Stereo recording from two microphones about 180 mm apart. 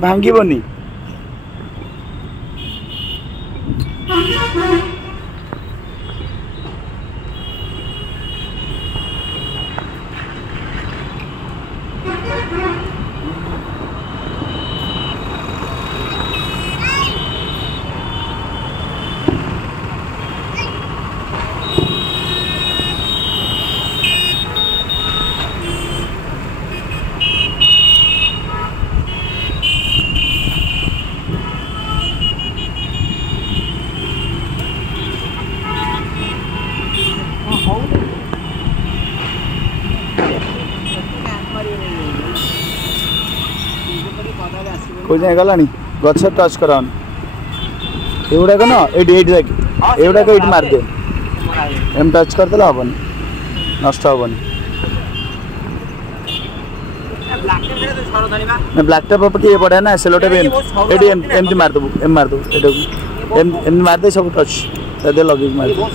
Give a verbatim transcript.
ଭାଙ୍ଗିବନି। कोई जाए गलानी गछ टच करान एगुड़ाक न ये देख एगुड़ाक ये मार दे एम टच करदे हेनी नष्ट हेनी ब्लैक टेप ये पड़ा ना सेलोटे एमती मारदेबू एम मारदेबू एम मारदे सब टच दे लगे मार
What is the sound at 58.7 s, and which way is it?
Speech, 25° left (ahead or behind).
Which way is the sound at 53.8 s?
20° left (ahead or behind).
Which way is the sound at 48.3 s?
20° left (ahead or behind).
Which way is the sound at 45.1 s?
20° left (ahead or behind).